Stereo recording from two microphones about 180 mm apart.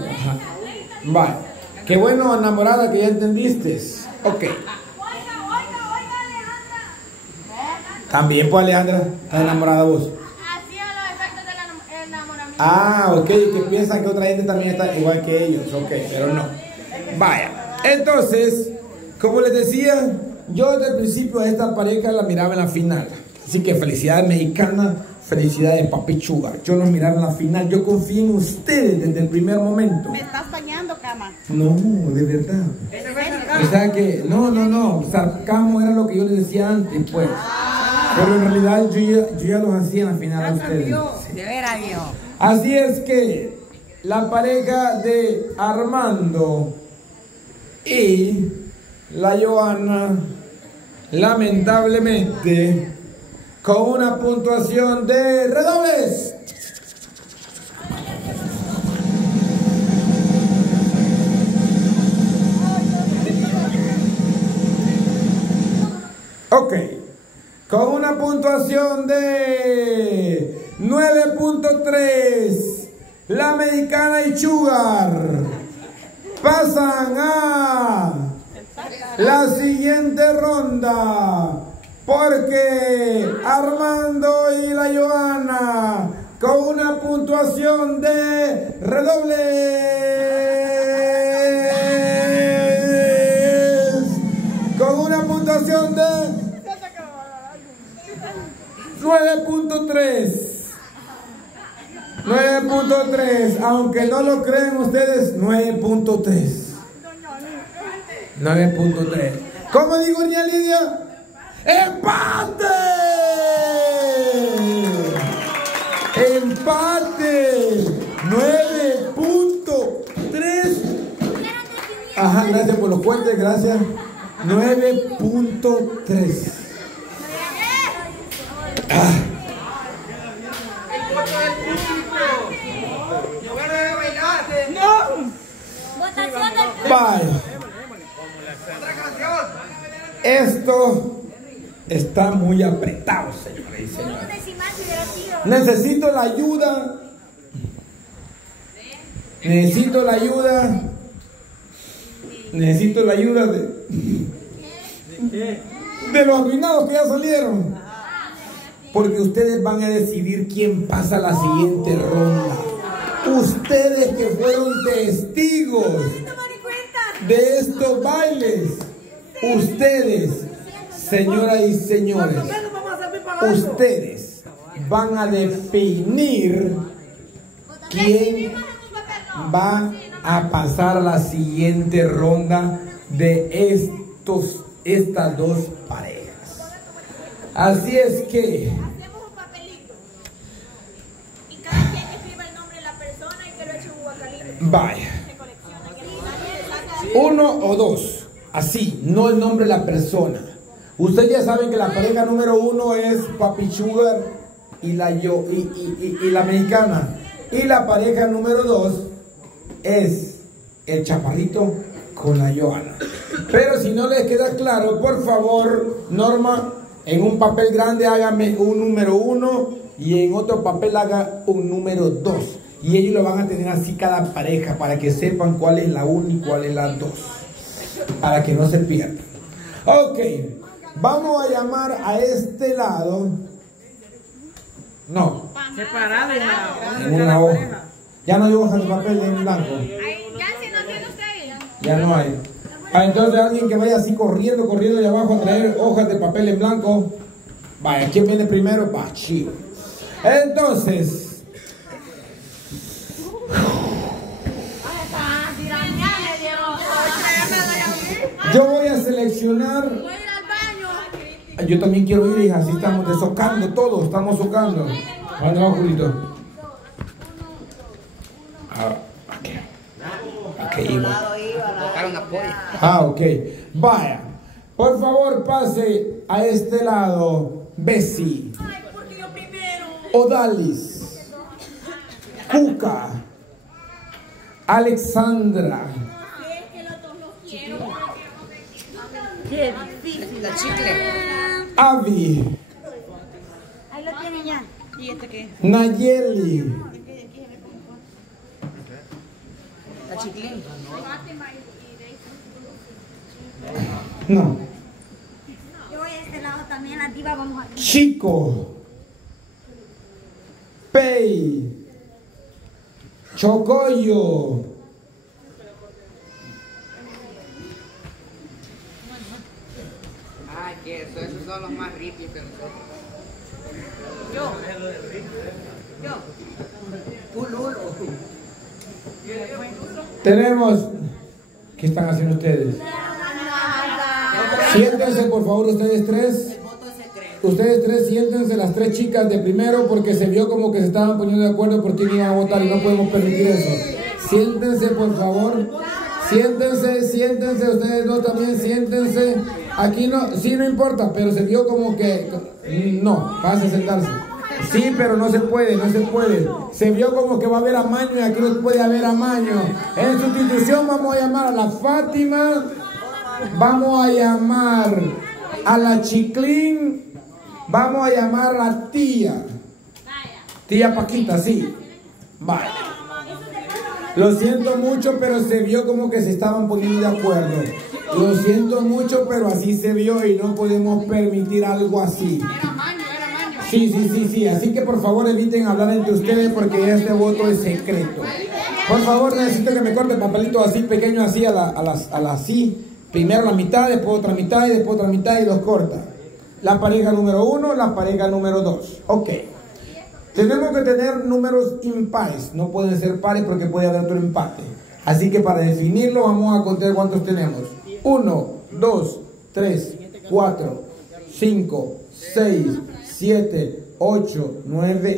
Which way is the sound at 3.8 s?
45° right (ahead or behind).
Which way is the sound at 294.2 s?
60° left (ahead or behind).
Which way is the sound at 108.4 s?
10° right (ahead or behind).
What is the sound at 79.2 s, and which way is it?
A man's voice, 20° right (ahead or behind).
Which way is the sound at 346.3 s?
25° right (ahead or behind).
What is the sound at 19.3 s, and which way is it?
A man's voice, 60° right (ahead or behind).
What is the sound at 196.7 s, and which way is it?
A man's voice, 25° right (ahead or behind).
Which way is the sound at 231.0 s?
15° right (ahead or behind).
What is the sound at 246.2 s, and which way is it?
Speech, 40° right (ahead or behind).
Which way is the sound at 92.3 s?
10° right (ahead or behind).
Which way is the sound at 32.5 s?
15° right (ahead or behind).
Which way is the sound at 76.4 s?
20° right (ahead or behind).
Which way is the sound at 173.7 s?
20° right (ahead or behind).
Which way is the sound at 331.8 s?
30° right (ahead or behind).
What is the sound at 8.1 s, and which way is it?
Speech, 20° right (ahead or behind).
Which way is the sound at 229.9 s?
40° right (ahead or behind).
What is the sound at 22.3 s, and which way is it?
Speech, 45° right (ahead or behind).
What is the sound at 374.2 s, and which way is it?
Speech, 20° right (ahead or behind).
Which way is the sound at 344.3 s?
25° right (ahead or behind).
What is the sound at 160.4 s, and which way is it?
A man's voice, 25° right (ahead or behind).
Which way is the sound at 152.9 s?
45° right (ahead or behind).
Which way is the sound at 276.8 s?
10° right (ahead or behind).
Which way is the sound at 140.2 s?
25° right (ahead or behind).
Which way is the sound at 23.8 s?
45° right (ahead or behind).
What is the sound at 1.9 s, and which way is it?
Speech, 30° right (ahead or behind).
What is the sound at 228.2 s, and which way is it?
Speech, 25° right (ahead or behind).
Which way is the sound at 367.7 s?
20° right (ahead or behind).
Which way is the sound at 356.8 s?
5° left (ahead or behind).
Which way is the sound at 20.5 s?
25° right (ahead or behind).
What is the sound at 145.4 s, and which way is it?
A man's voice, 15° right (ahead or behind).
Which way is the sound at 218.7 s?
5° left (ahead or behind).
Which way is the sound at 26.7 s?
10° right (ahead or behind).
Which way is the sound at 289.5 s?
90° right.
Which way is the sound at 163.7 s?
25° right (ahead or behind).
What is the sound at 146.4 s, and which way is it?
A man's voice, 30° right (ahead or behind).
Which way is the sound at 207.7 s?
25° right (ahead or behind).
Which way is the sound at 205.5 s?
20° right (ahead or behind).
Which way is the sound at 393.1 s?
35° right (ahead or behind).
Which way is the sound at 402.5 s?
30° right (ahead or behind).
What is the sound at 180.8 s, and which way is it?
Mantra, 5° left (ahead or behind).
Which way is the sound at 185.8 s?
20° right (ahead or behind).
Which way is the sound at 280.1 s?
30° right (ahead or behind).